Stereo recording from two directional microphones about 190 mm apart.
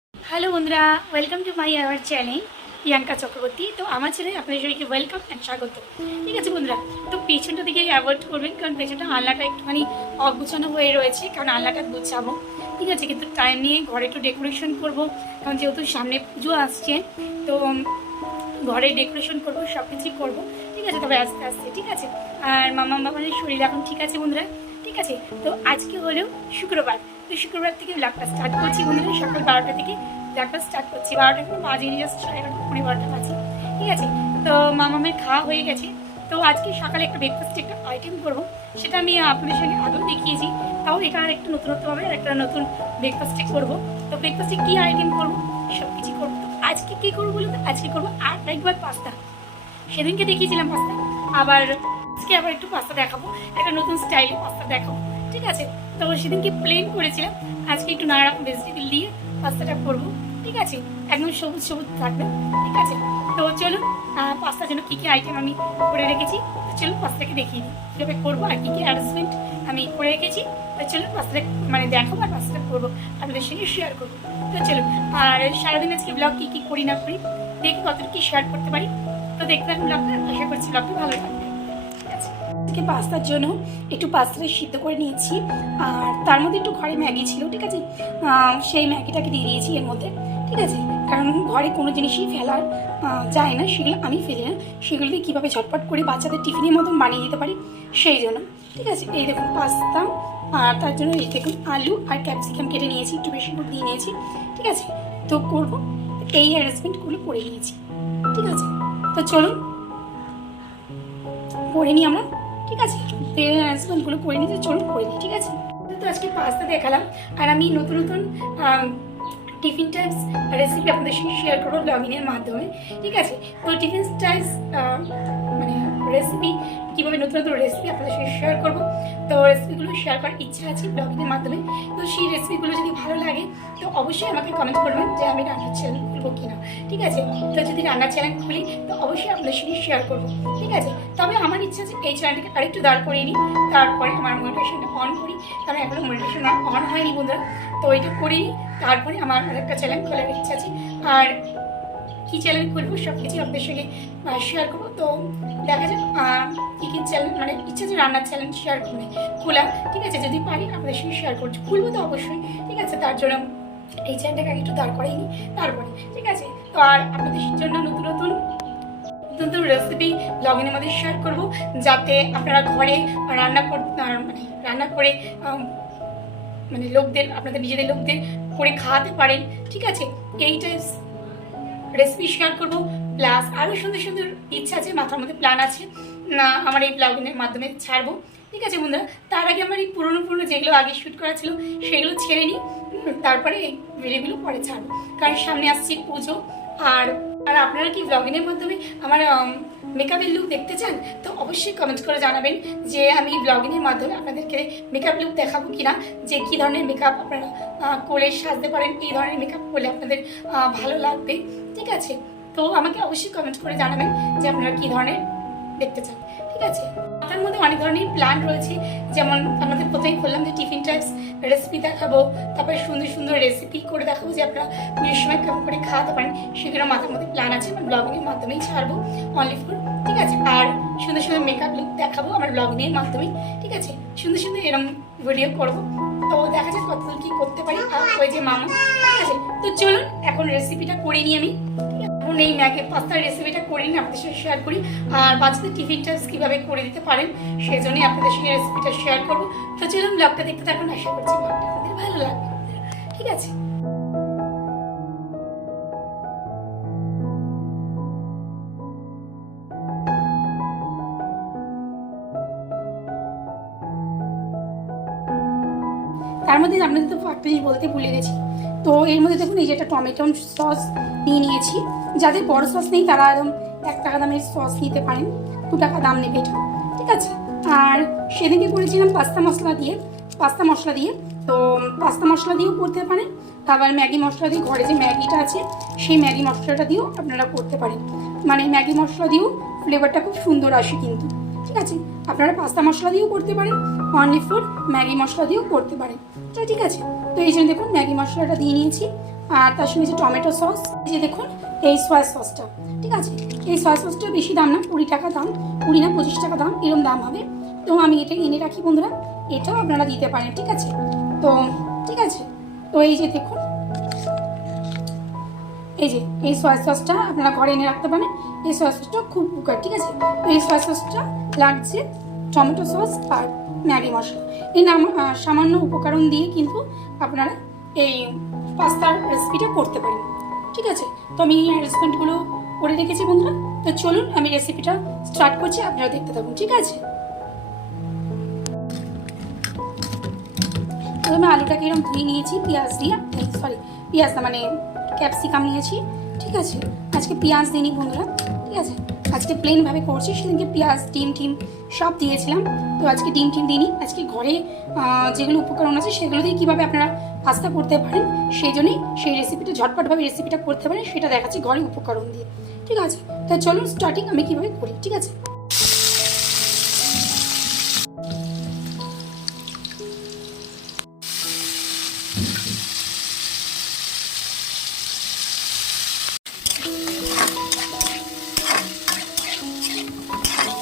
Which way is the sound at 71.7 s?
10° left (ahead or behind).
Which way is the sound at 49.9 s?
10° left (ahead or behind).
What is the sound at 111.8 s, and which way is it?
Speech, 10° left (ahead or behind).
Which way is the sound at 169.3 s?
10° left (ahead or behind).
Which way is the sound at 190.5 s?
15° left (ahead or behind).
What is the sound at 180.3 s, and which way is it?
Speech, 15° left (ahead or behind).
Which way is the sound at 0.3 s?
5° left (ahead or behind).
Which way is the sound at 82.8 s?
10° left (ahead or behind).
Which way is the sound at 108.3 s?
10° left (ahead or behind).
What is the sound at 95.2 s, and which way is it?
Speech, 10° left (ahead or behind).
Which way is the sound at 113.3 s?
10° left (ahead or behind).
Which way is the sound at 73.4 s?
10° left (ahead or behind).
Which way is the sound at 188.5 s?
15° left (ahead or behind).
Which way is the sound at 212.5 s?
15° left (ahead or behind).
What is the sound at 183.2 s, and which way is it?
Speech, 15° left (ahead or behind).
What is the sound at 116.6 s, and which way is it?
Speech, 15° left (ahead or behind).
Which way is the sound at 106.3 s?
10° left (ahead or behind).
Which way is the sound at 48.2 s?
10° left (ahead or behind).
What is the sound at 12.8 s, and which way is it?
A woman's voice, 10° left (ahead or behind).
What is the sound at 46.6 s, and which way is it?
A woman's voice, 10° left (ahead or behind).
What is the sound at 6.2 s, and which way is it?
A woman's voice, 10° left (ahead or behind).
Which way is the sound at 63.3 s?
10° left (ahead or behind).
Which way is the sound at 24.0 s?
10° left (ahead or behind).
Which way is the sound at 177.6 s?
15° left (ahead or behind).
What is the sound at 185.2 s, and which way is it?
Speech, 15° left (ahead or behind).